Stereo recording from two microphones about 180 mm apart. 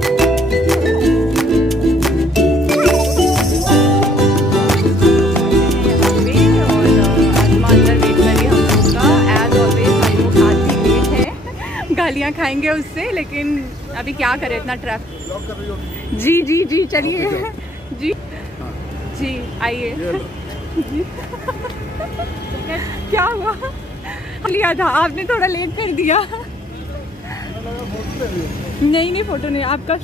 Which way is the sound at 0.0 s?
Centre (ahead or behind).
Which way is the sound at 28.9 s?
30° left (ahead or behind).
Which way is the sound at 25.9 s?
40° left (ahead or behind).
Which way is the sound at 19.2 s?
Centre (ahead or behind).